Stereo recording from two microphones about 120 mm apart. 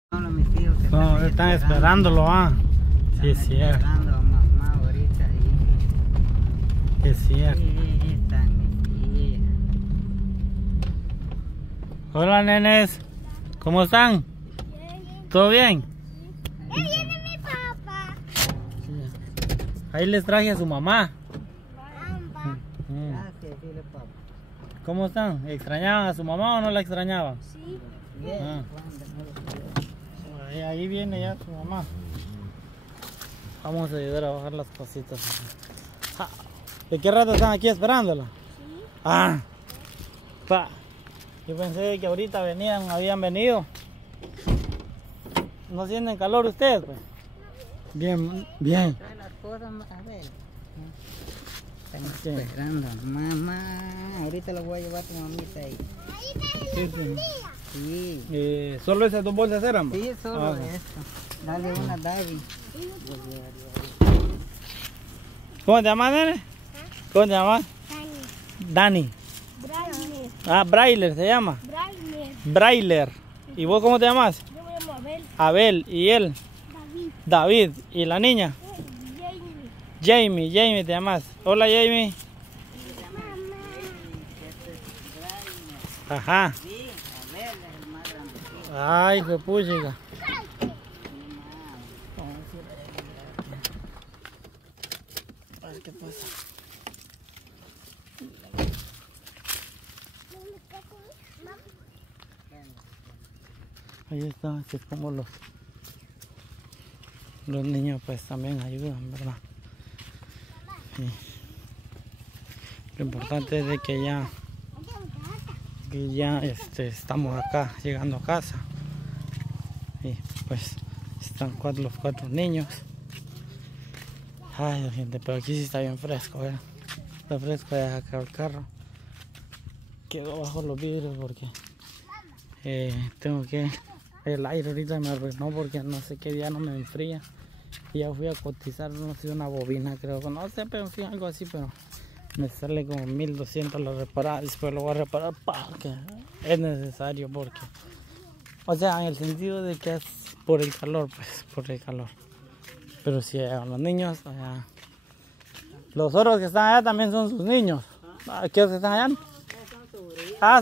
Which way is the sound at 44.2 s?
85° right.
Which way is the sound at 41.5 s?
45° right (ahead or behind).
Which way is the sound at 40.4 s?
30° right (ahead or behind).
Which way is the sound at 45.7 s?
35° right (ahead or behind).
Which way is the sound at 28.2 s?
Centre (ahead or behind).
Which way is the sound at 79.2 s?
15° right (ahead or behind).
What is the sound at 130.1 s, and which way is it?
Speech, 50° left (ahead or behind).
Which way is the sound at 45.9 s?
30° right (ahead or behind).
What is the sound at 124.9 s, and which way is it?
Speech, 5° right (ahead or behind).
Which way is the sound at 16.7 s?
10° left (ahead or behind).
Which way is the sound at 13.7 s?
10° left (ahead or behind).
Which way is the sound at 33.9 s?
5° right (ahead or behind).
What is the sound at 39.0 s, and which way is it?
Speech, 20° right (ahead or behind).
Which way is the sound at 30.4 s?
40° right (ahead or behind).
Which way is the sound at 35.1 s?
15° right (ahead or behind).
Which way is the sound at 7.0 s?
25° left (ahead or behind).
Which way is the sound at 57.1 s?
25° right (ahead or behind).